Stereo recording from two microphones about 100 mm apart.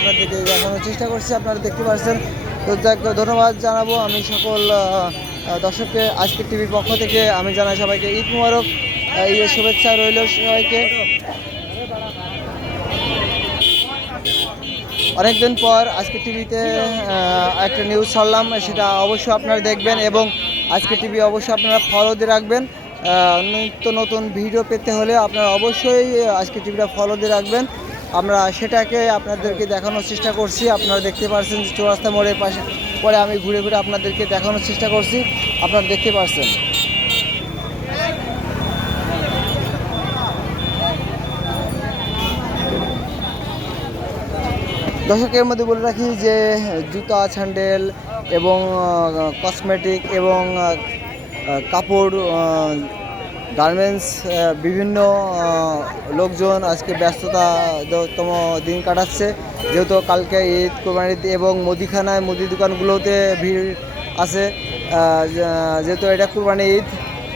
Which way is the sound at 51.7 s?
45° right (ahead or behind).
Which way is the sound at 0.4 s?
65° right (ahead or behind).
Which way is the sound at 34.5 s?
50° right (ahead or behind).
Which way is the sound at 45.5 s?
30° right (ahead or behind).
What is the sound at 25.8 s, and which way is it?
Speech, 35° right (ahead or behind).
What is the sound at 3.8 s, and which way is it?
Speech, 25° right (ahead or behind).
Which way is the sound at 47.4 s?
25° right (ahead or behind).